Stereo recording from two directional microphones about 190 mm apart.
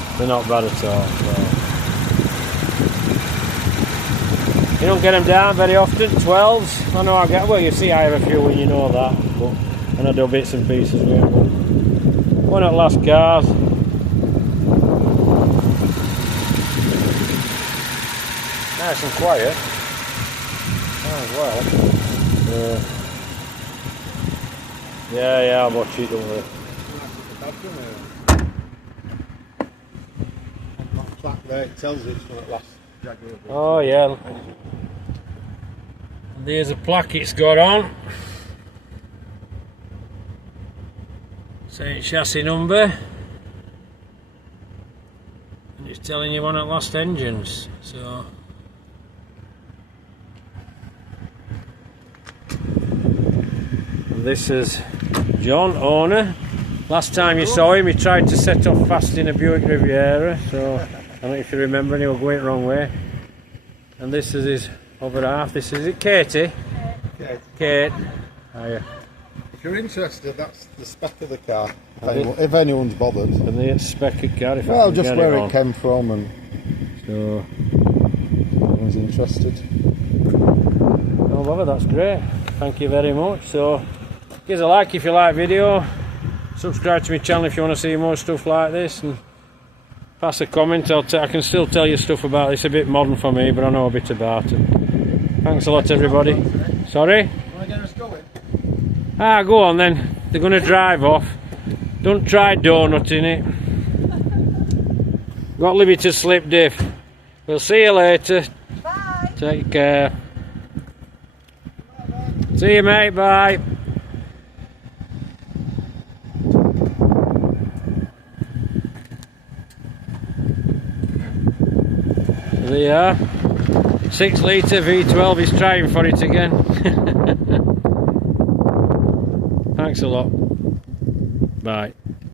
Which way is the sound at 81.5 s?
15° right (ahead or behind).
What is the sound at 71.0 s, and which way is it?
Speech, 40° left (ahead or behind).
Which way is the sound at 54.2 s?
10° right (ahead or behind).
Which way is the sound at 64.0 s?
10° right (ahead or behind).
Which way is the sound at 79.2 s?
40° left (ahead or behind).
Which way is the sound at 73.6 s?
10° right (ahead or behind).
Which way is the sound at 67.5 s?
10° right (ahead or behind).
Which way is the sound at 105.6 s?
10° right (ahead or behind).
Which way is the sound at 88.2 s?
Centre (ahead or behind).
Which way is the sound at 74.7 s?
45° left (ahead or behind).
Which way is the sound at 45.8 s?
25° right (ahead or behind).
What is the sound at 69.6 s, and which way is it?
Speech, 60° left (ahead or behind).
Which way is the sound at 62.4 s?
5° right (ahead or behind).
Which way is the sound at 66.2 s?
10° right (ahead or behind).